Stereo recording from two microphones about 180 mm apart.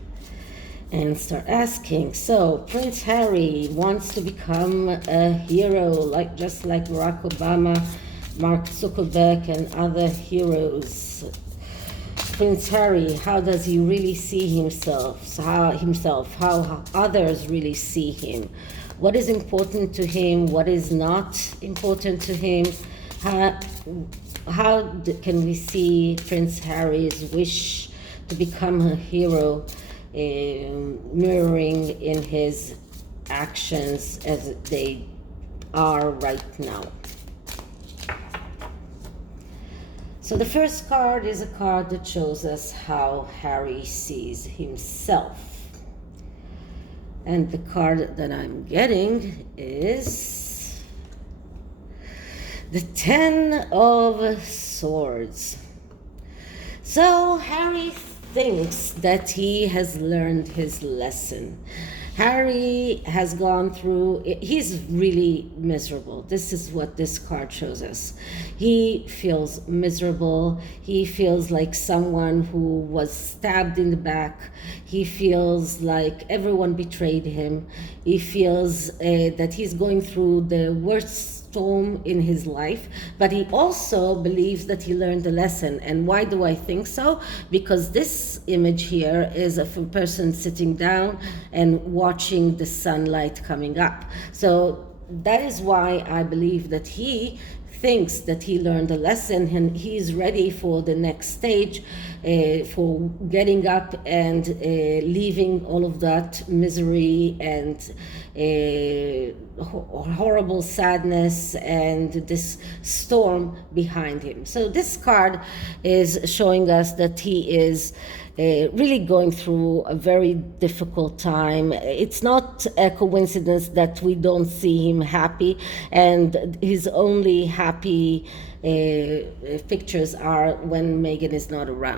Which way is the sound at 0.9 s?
50° right (ahead or behind).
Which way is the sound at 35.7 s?
50° right (ahead or behind).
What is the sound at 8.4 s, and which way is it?
Speech, 25° right (ahead or behind).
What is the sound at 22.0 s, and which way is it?
A woman's voice, 45° right (ahead or behind).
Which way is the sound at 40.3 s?
50° right (ahead or behind).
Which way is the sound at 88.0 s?
55° right (ahead or behind).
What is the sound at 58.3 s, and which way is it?
A woman's voice, 45° right (ahead or behind).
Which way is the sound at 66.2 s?
45° right (ahead or behind).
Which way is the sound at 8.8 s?
45° right (ahead or behind).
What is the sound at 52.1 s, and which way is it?
Speech, 50° right (ahead or behind).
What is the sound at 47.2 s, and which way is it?
A woman's voice, 50° right (ahead or behind).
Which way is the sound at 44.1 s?
55° right (ahead or behind).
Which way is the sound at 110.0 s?
50° right (ahead or behind).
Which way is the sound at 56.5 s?
50° right (ahead or behind).